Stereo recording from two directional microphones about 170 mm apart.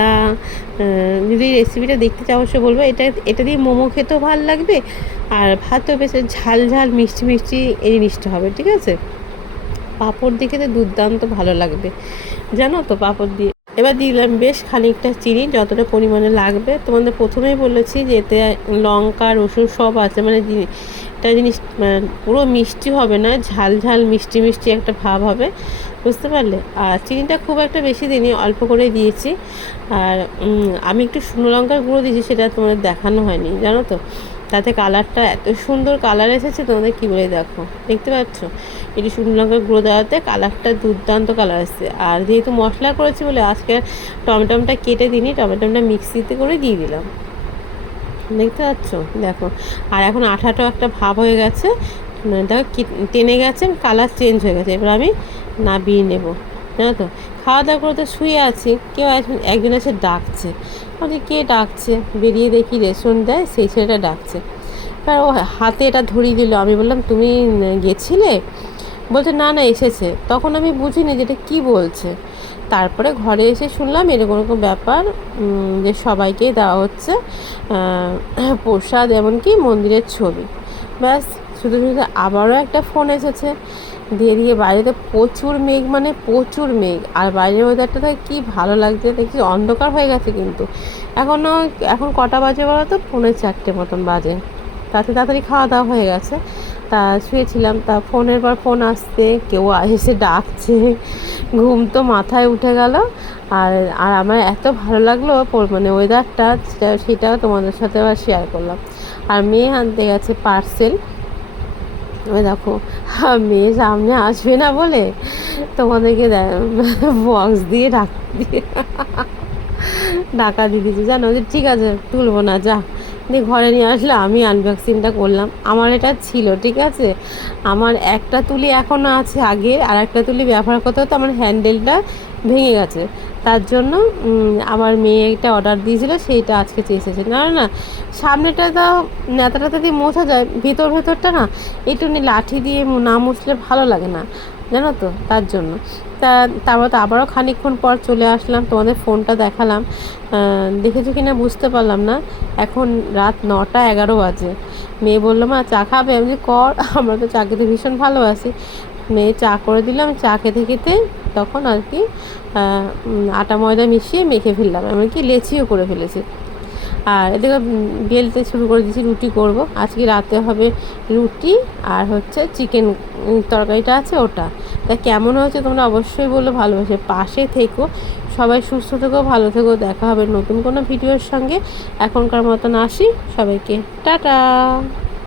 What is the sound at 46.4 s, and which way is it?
A woman's voice, 35° left (ahead or behind).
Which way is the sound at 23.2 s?
45° left (ahead or behind).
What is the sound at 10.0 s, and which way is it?
Speech, 45° left (ahead or behind).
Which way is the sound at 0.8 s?
45° left (ahead or behind).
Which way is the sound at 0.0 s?
50° left (ahead or behind).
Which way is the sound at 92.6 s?
15° left (ahead or behind).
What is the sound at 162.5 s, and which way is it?
Speech, 25° left (ahead or behind).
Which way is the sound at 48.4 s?
35° left (ahead or behind).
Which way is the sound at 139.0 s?
20° left (ahead or behind).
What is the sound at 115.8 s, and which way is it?
Speech, 20° left (ahead or behind).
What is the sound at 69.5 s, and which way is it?
A woman's voice, 30° left (ahead or behind).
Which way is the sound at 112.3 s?
15° left (ahead or behind).